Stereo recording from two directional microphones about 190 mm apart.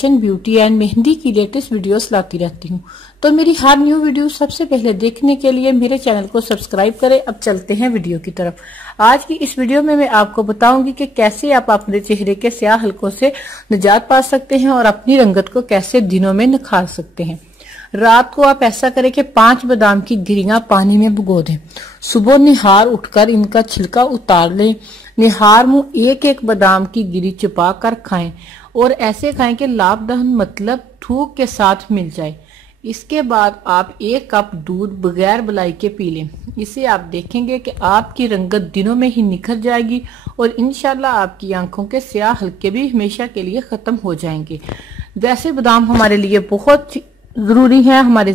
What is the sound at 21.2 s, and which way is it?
Speech, 25° left (ahead or behind).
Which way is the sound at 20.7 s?
15° left (ahead or behind).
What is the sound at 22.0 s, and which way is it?
A woman's voice, 15° left (ahead or behind).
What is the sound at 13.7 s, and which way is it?
Speech, 20° left (ahead or behind).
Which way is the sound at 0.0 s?
30° left (ahead or behind).